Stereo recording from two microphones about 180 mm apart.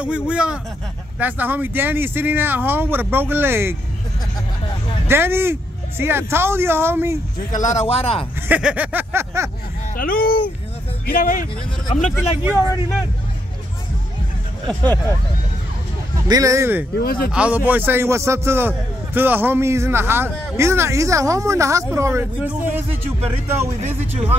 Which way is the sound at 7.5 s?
40° left (ahead or behind).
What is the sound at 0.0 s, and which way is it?
Speech, 5° right (ahead or behind).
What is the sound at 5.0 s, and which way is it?
Speech, 15° right (ahead or behind).